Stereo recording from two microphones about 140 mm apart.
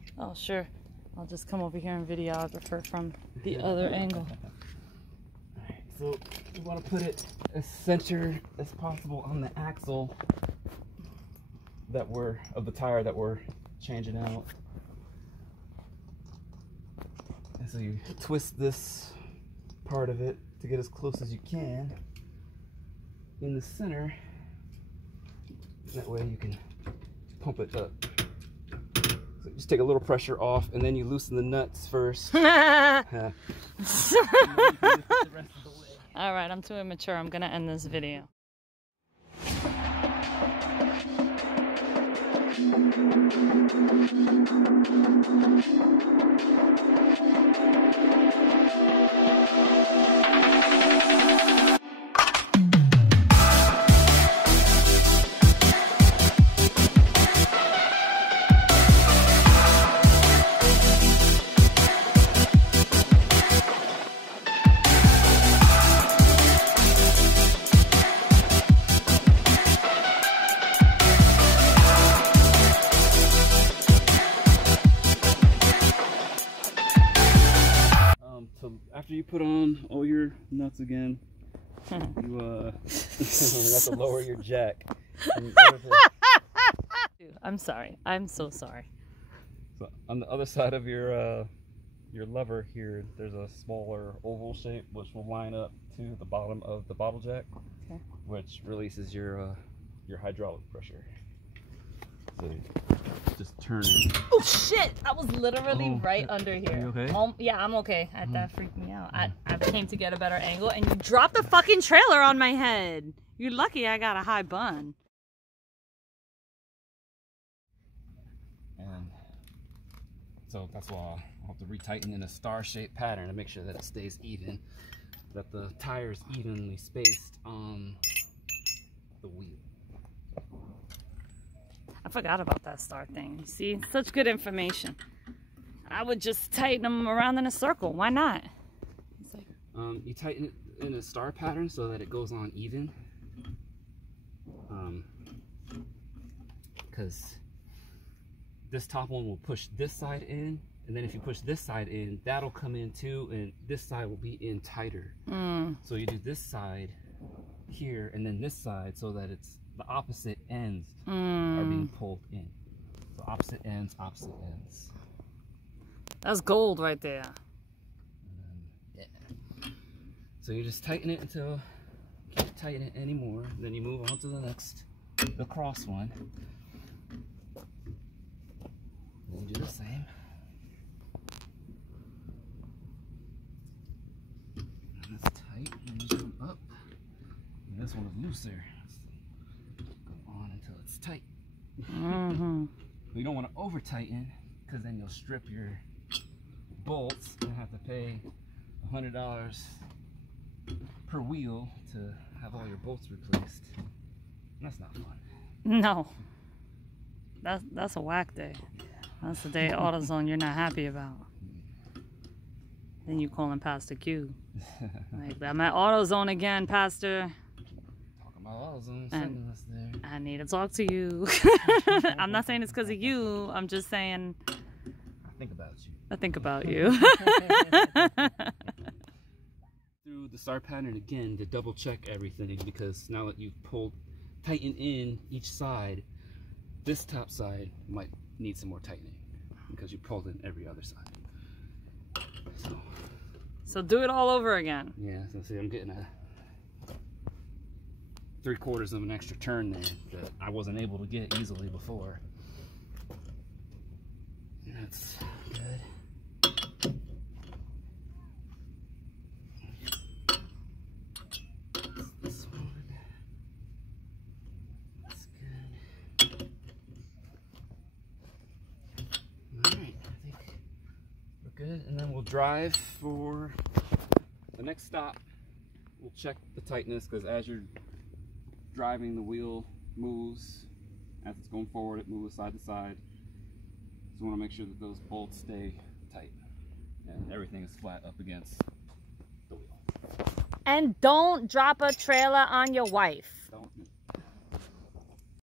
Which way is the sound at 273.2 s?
20° right (ahead or behind).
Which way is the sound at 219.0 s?
Centre (ahead or behind).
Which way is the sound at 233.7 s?
45° right (ahead or behind).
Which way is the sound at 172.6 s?
25° right (ahead or behind).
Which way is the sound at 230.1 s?
10° right (ahead or behind).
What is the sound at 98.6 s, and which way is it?
A woman's voice, 10° right (ahead or behind).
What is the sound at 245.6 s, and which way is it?
Speech, centre (ahead or behind).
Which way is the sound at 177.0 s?
10° left (ahead or behind).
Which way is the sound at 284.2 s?
25° right (ahead or behind).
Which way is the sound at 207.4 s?
5° right (ahead or behind).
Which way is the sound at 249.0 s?
20° right (ahead or behind).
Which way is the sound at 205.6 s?
5° right (ahead or behind).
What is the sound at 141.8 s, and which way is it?
Speech, 20° right (ahead or behind).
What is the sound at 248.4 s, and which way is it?
Speech, 10° right (ahead or behind).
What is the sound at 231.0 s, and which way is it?
Speech, 50° right (ahead or behind).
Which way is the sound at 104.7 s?
20° right (ahead or behind).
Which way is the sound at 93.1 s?
10° right (ahead or behind).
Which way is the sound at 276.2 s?
20° right (ahead or behind).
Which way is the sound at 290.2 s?
5° right (ahead or behind).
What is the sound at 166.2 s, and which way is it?
Speech, 20° right (ahead or behind).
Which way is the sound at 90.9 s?
15° right (ahead or behind).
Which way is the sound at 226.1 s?
5° right (ahead or behind).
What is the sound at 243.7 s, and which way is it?
Speech, 10° left (ahead or behind).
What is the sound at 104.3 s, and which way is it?
Speech, 10° right (ahead or behind).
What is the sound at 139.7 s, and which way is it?
Speech, 20° right (ahead or behind).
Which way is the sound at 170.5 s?
10° right (ahead or behind).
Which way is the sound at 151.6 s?
15° right (ahead or behind).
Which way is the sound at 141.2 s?
5° right (ahead or behind).